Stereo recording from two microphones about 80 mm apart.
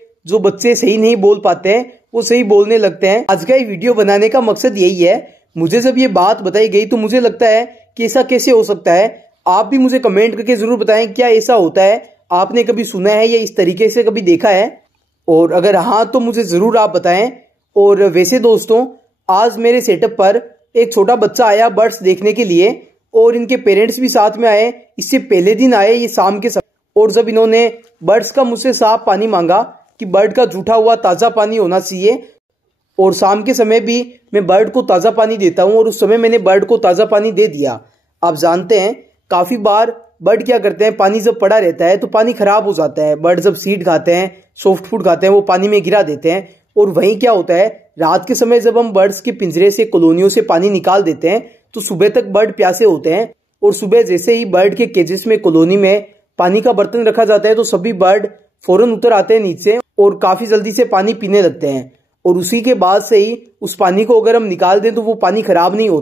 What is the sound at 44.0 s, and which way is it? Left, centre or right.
Speech, right.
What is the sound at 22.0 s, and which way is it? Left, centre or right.
Speech, right.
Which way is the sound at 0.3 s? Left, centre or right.
Right.